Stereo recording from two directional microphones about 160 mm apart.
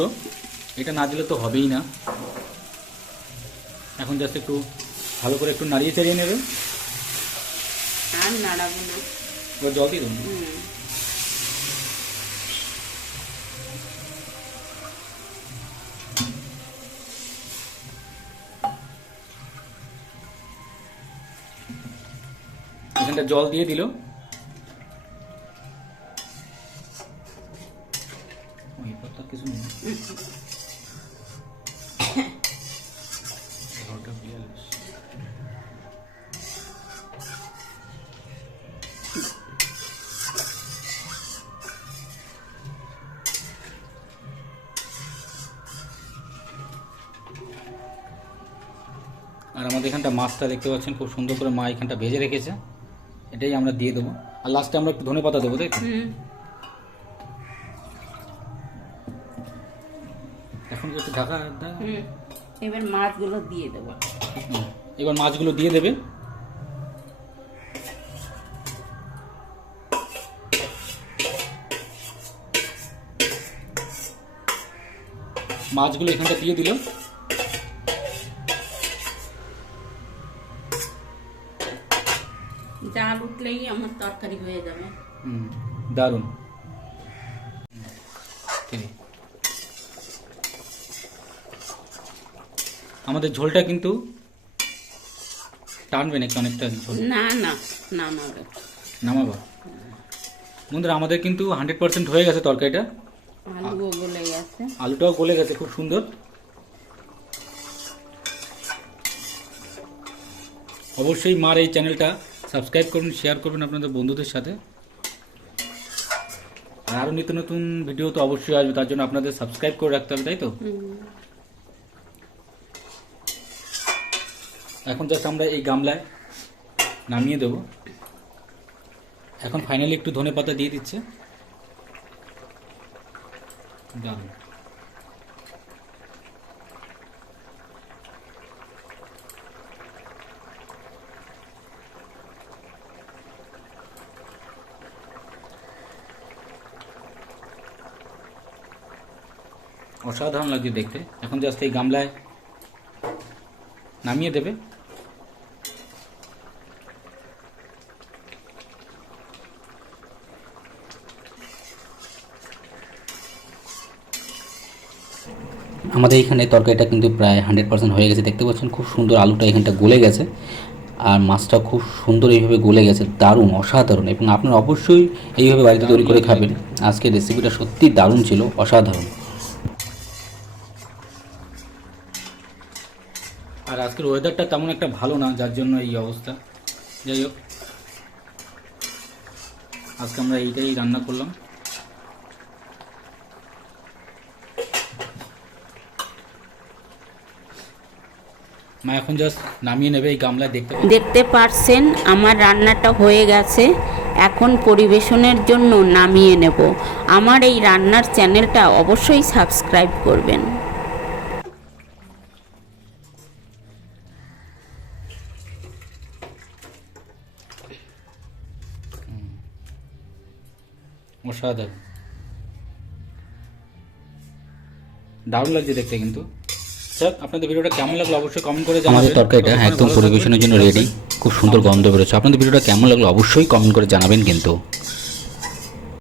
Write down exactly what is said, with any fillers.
তো এটা না দিলে তো হবেই না। এখন জাস্ট একটু ভালো করে একটু নাড়িয়ে চাড়িয়ে নেবে। আর নাড়াবো না, এবার জল দিয়ে দেবো। এখানটা জল দিয়ে দিল। কিছু নেই, আর আমাদের এখানটা মাছটা দেখতে পাচ্ছেন খুব সুন্দর করে মা এখানটা ভেজে রেখেছে, এটাই আমরা দিয়ে দেবো। আর লাস্টে আমরা একটু ধনে পাতা দেবো, তাই তো? এখন একটু ঢাকা, এবার মাছগুলো দিয়ে দেবো। এবার মাছগুলো দিয়ে দেবে। মাছগুলো এখানটা দিয়ে দিল। জাল উঠলেই আমার তরকারি হয়ে যাবে। হুম, দারুণ। আমাদের ঝোলটা কিন্তু টানবে নাকি অনেকটা ঝোল? না না, নামাবে। নামাবো বন্ধুরা, আমাদের কিন্তু হান্ড্রেড পার্সেন্ট হয়ে গেছে তরকারিটা। আলুও গলে গেছে, আলুটাও গলে গেছে খুব সুন্দর। অবশ্যই মার এই চ্যানেলটা সাবস্ক্রাইব করুন, শেয়ার করবেন আপনাদের বন্ধুদের সাথে। আর আরও নিত্য নতুন ভিডিও তো অবশ্যই আসবে, তার জন্য আপনাদের সাবস্ক্রাইব করে রাখতে হবে, তাই তো? এখন জাস্ট আমরা এই গামলায় নামিয়ে দেব। এখন ফাইনালি একটু ধনে পাতা দিয়ে দিচ্ছে। দারুণ। অসাধারণ লাগছে দেখতে। এখন জাস্ট এই গামলায় নামিয়ে দেবে। আমাদের এখানে তরকারিটা কিন্তু প্রায় হান্ড্রেড পার্সেন্ট হয়ে গেছে, দেখতে পাচ্ছেন খুব সুন্দর আলুটা এখানটা গলে গেছে, আর মাছটা খুব সুন্দর এইভাবে গলে গেছে, দারুণ অসাধারণ। এবং আপনারা অবশ্যই এইভাবে বাড়িতে তৈরি করে খাবেন। আজকের রেসিপিটা সত্যি দারুণ ছিল, অসাধারণ। আর আজকের ওয়েদারটা তেমন একটা ভালো না, যার জন্য এই অবস্থা। যাই হোক, আজকে আমরা এইটাই রান্না করলাম। মা এখন জাস্ট নামিয়ে নেবে এই গামলায়। দেখতে দেখতে পারছেন আমার রান্নাটা হয়ে গেছে। এখন পরিবেশনের জন্য নামিয়ে নেব। আমার এই রান্নার চ্যানেলটা অবশ্যই সাবস্ক্রাইব করবেন। অসাধারণ, দারুণ লাগছে দেখতে। কিন্তু স্যার, আপনাদের ভিডিওটা কেমন লাগলো অবশ্যই কমেন্ট করে জানাবেন। আমাদের তরকারিটা একদম পরিবেশনের জন্য রেডি, খুব সুন্দর গন্ধ বেরোচ্ছে। আপনাদের ভিডিওটা কেমন লাগলো অবশ্যই কমেন্ট করে জানাবেন কিন্তু।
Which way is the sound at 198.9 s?
55° right (ahead or behind).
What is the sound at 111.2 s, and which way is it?
Speech, 85° right.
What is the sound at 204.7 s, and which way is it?
Speech, 90° right.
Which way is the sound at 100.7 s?
Centre (ahead or behind).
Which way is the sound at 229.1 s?
60° right (ahead or behind).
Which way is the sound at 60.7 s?
20° right (ahead or behind).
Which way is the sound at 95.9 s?
5° right (ahead or behind).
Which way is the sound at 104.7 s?
10° right (ahead or behind).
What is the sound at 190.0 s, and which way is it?
Speech, 15° right (ahead or behind).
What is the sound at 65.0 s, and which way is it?
Speech, 35° right (ahead or behind).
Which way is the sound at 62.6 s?
45° right (ahead or behind).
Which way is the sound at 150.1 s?
15° right (ahead or behind).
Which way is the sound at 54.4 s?
25° left (ahead or behind).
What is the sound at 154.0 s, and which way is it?
Speech, centre (ahead or behind).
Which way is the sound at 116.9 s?
15° right (ahead or behind).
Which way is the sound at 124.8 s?
25° right (ahead or behind).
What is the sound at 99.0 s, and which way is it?
Speech, 5° right (ahead or behind).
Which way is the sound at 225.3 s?
15° left (ahead or behind).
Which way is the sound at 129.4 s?
20° right (ahead or behind).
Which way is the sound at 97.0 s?
90° right.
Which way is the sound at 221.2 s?
40° right (ahead or behind).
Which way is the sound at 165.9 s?
30° right (ahead or behind).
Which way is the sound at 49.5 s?
10° right (ahead or behind).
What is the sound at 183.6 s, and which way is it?
Speech, 15° right (ahead or behind).